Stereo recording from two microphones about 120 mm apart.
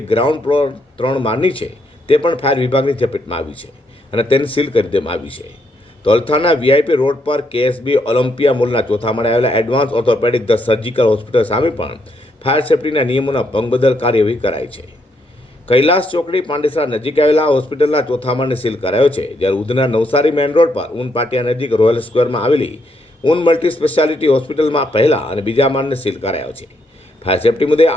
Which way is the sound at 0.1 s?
45° left (ahead or behind).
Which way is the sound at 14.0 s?
50° left (ahead or behind).